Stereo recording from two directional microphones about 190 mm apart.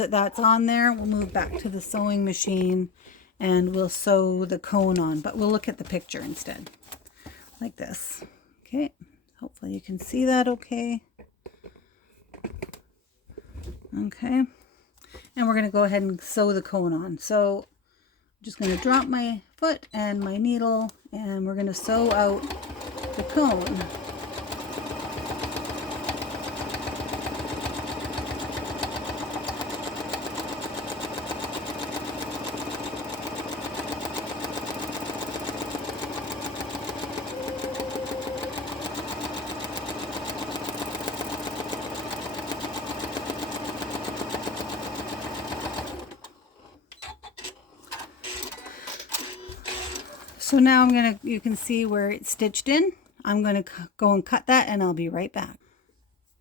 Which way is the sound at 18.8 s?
55° left (ahead or behind).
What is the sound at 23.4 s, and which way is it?
Speech, 55° left (ahead or behind).